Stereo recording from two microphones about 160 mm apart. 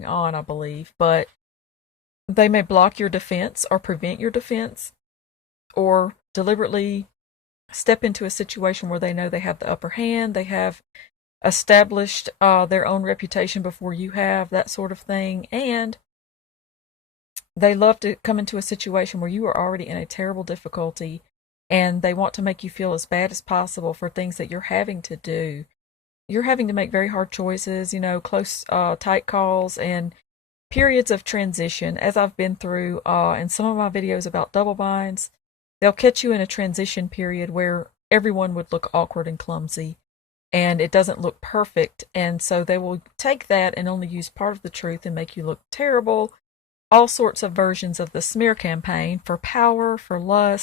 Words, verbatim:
on, I believe, but they may block your defense or prevent your defense or deliberately step into a situation where they know they have the upper hand, they have established uh, their own reputation before you have, that sort of thing, and they love to come into a situation where you are already in a terrible difficulty and they want to make you feel as bad as possible for things that you're having to do. You're having to make very hard choices, you know, close, uh, tight calls and periods of transition, as I've been through uh, in some of my videos about double binds. They'll catch you in a transition period where everyone would look awkward and clumsy and it doesn't look perfect. And so they will take that and only use part of the truth and make you look terrible. All sorts of versions of the smear campaign for power, for lust,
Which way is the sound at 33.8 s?
45° left (ahead or behind).